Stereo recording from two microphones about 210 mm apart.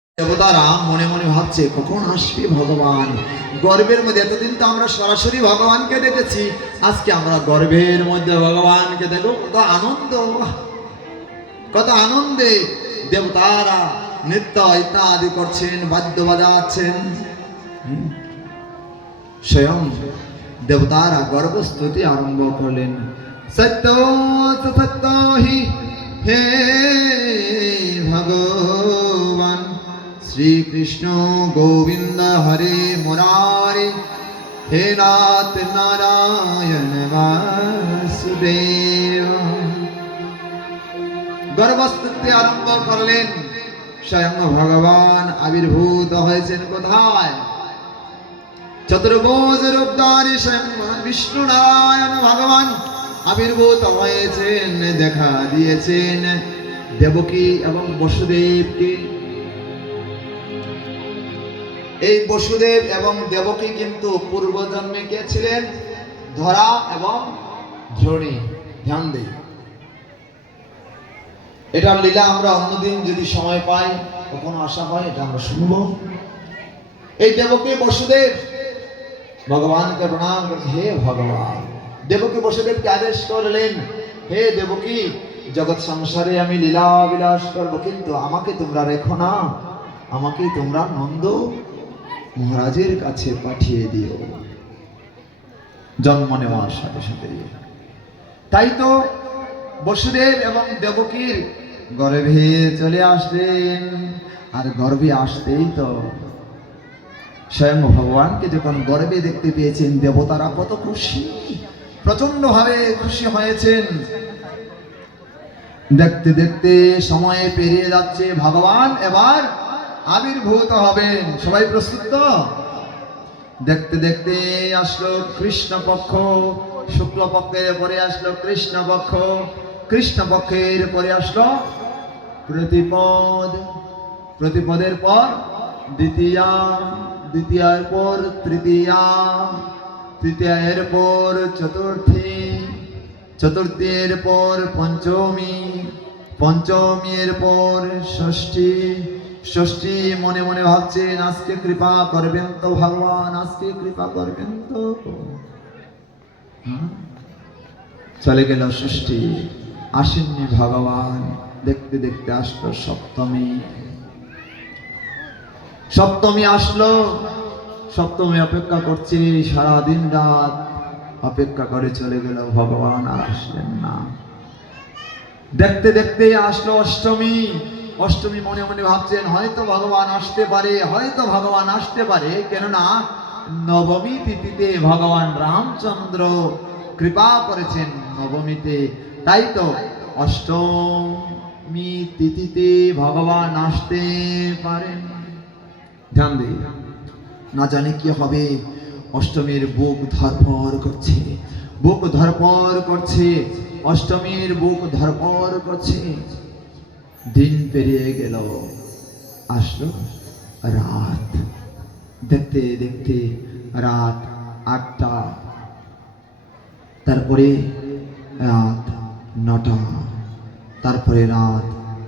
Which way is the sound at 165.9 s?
50° left (ahead or behind).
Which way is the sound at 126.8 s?
55° left (ahead or behind).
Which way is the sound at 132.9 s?
55° left (ahead or behind).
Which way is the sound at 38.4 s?
50° left (ahead or behind).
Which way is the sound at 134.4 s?
55° left (ahead or behind).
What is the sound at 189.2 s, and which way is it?
Music, 50° left (ahead or behind).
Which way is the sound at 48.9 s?
50° left (ahead or behind).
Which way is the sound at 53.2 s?
50° left (ahead or behind).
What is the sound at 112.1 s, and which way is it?
A man's voice, 50° left (ahead or behind).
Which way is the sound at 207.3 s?
50° left (ahead or behind).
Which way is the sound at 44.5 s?
50° left (ahead or behind).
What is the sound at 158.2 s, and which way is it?
A man's voice, 55° left (ahead or behind).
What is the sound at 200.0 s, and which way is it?
A man's voice, 50° left (ahead or behind).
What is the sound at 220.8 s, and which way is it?
A man's voice, 50° left (ahead or behind).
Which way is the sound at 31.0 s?
50° left (ahead or behind).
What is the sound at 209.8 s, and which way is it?
A man's voice, 50° left (ahead or behind).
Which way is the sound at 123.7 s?
50° left (ahead or behind).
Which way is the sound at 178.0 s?
50° left (ahead or behind).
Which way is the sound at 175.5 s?
50° left (ahead or behind).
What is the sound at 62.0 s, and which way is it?
A man's voice, 50° left (ahead or behind).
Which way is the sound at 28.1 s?
50° left (ahead or behind).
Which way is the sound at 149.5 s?
55° left (ahead or behind).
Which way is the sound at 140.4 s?
55° left (ahead or behind).